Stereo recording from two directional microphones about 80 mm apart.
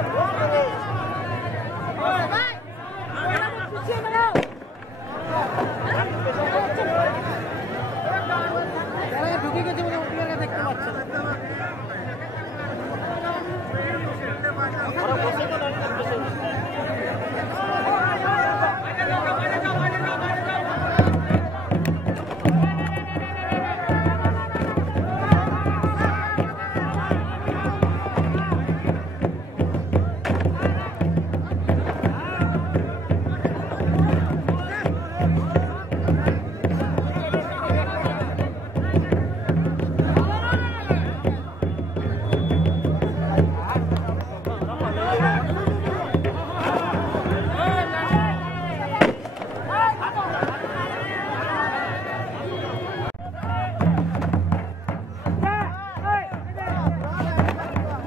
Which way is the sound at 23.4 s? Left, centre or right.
Left.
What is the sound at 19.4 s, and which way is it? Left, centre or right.
Chatter, centre.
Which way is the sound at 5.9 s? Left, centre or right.
Left.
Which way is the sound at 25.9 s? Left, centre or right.
Centre.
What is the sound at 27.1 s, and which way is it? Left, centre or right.
Music, centre.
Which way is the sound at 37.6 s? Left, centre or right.
Left.